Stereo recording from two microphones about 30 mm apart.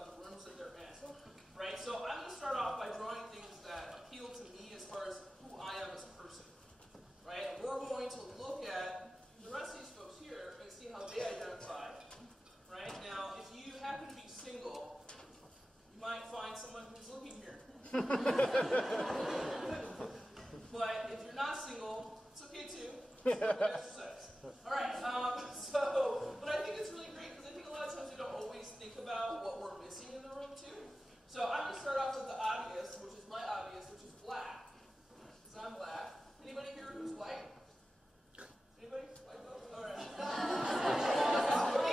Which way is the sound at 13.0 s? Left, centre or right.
Centre.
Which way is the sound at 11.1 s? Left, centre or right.
Centre.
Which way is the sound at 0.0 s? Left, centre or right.
Centre.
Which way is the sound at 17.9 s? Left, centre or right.
Left.